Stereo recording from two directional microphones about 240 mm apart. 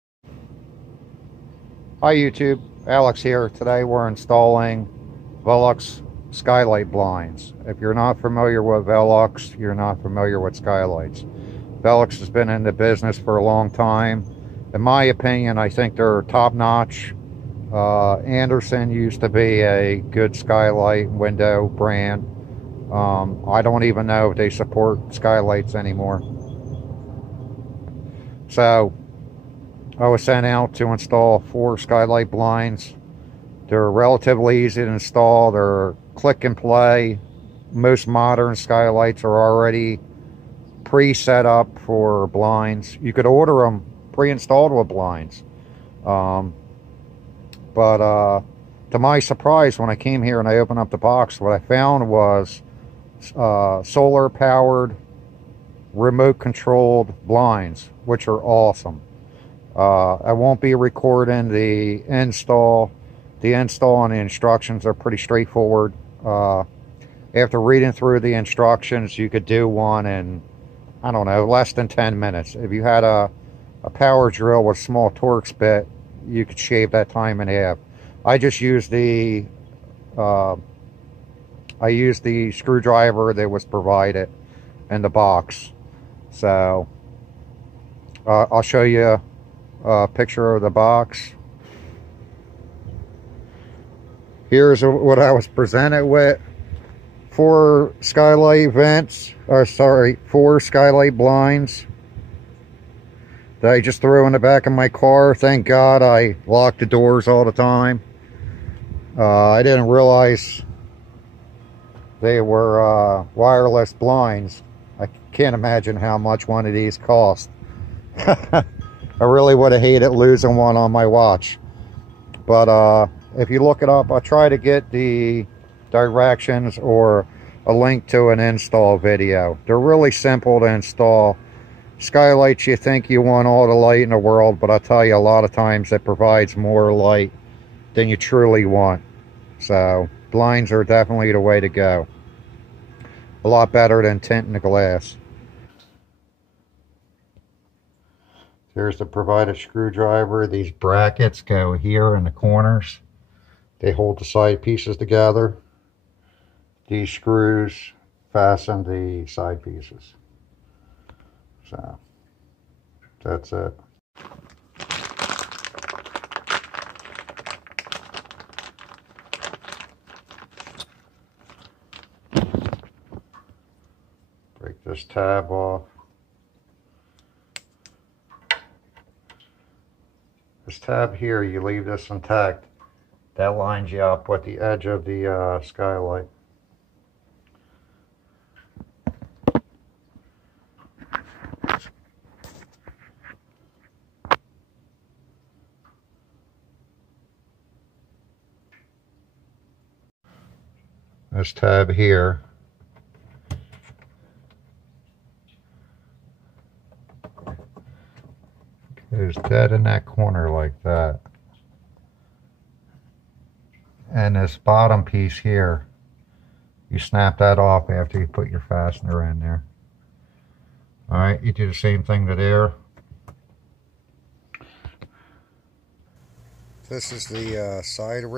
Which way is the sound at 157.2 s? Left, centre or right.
Centre.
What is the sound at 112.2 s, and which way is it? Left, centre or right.
Speech, centre.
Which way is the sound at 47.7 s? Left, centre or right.
Centre.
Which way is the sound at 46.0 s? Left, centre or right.
Centre.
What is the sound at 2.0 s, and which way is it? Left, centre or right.
Speech, centre.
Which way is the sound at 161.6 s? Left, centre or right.
Centre.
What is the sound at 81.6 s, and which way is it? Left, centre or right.
Speech, centre.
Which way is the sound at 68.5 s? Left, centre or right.
Centre.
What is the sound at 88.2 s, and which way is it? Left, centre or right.
Speech, centre.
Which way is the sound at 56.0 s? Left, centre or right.
Centre.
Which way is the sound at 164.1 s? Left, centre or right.
Centre.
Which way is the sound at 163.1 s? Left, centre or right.
Centre.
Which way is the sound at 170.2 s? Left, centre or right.
Centre.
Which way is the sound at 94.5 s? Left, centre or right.
Centre.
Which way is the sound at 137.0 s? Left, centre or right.
Centre.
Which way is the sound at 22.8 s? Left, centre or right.
Centre.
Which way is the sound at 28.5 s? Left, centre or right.
Centre.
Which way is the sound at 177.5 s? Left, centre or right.
Centre.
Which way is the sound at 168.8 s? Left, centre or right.
Centre.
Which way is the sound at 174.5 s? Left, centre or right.
Centre.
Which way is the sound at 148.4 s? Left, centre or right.
Centre.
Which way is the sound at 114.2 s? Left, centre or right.
Centre.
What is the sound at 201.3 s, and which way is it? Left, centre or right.
Speech, centre.